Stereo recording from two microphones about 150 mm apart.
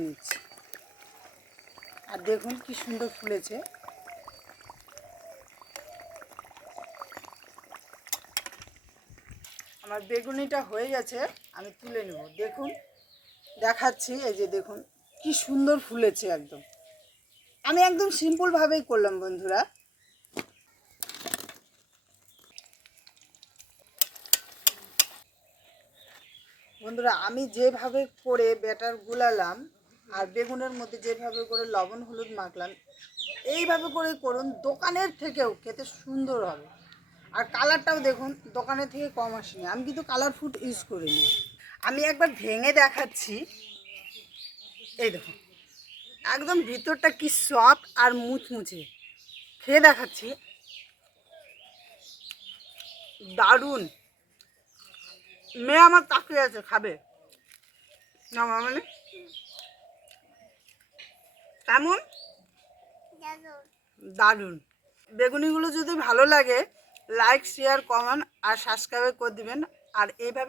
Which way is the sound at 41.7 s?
20° left (ahead or behind).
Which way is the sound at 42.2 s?
15° left (ahead or behind).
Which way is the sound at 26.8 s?
10° left (ahead or behind).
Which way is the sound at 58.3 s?
5° right (ahead or behind).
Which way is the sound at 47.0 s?
10° left (ahead or behind).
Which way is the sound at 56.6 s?
Centre (ahead or behind).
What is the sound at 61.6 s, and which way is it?
Speech, centre (ahead or behind).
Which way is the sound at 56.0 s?
15° left (ahead or behind).